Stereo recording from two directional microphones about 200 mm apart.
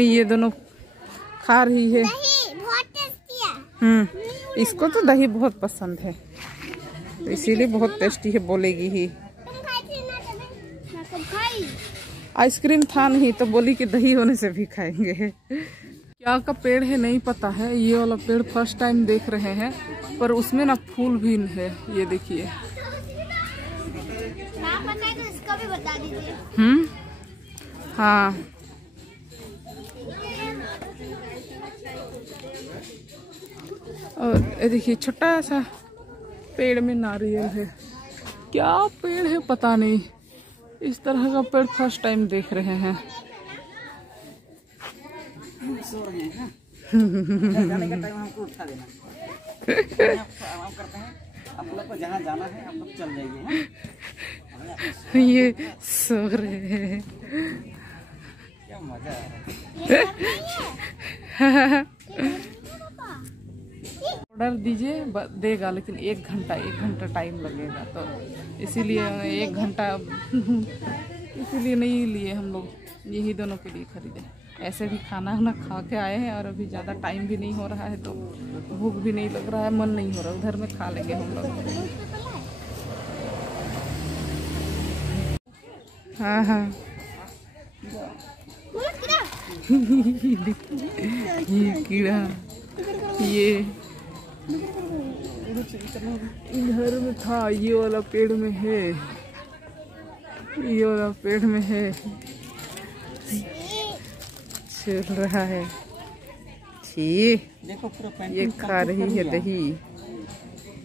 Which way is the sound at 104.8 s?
10° right (ahead or behind).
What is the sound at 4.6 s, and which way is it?
Speech, 20° right (ahead or behind).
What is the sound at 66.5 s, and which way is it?
Speech, 5° right (ahead or behind).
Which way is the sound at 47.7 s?
10° left (ahead or behind).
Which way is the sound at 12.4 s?
20° right (ahead or behind).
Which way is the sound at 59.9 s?
5° right (ahead or behind).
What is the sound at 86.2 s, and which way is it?
Speech, 15° right (ahead or behind).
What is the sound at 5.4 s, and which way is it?
A man's voice, 5° right (ahead or behind).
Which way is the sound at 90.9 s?
10° right (ahead or behind).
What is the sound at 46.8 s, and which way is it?
Speech, 15° right (ahead or behind).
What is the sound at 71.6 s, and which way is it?
A woman's voice, 5° left (ahead or behind).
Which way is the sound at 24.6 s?
25° right (ahead or behind).